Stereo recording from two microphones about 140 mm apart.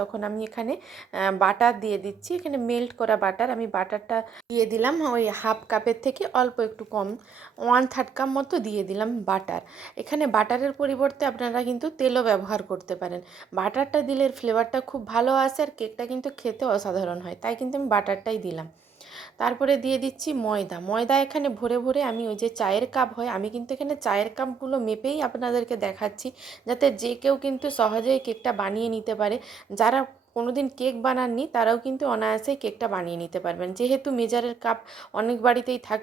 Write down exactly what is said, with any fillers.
তখন আমি এখানে বাটার দিয়ে দিচ্ছি। এখানে মেল্ট করা বাটার, আমি বাটারটা দিয়ে দিলাম ওই হাফ কাপের থেকে অল্প একটু কম, ওয়ান থার্ড কাপ মতো দিয়ে দিলাম বাটার। এখানে বাটারের পরিবর্তে আপনারা কিন্তু তেলও ব্যবহার করতে পারেন। বাটারটা দিলে ফ্লেভারটা খুব ভালো আসে আর কেকটা কিন্তু খেতে অসাধারণ হয়, তাই কিন্তু আমি বাটারটাই দিলাম। তারপরে দিয়ে দিচ্ছি ময়দা। ময়দা এখানে ভরে ভরে আমি ওই যে চায়ের কাপ হয়, আমি কিন্তু এখানে চায়ের কাপগুলো মেপেই আপনাদেরকে দেখাচ্ছি, যাতে যে কেউ কিন্তু সহজেই কেকটা বানিয়ে নিতে পারে। যারা কোনোদিন কেক বানাননি তারাও কিন্তু অনায়াসেই কেকটা বানিয়ে নিতে পারবেন, যেহেতু মেজারের কাপ অনেক বাড়িতেই থাকে।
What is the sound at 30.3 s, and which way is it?
Speech, 10° left (ahead or behind).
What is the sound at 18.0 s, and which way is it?
A woman's voice, 5° left (ahead or behind).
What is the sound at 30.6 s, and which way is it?
A woman's voice, 5° right (ahead or behind).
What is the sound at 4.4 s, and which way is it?
A woman's voice, 25° right (ahead or behind).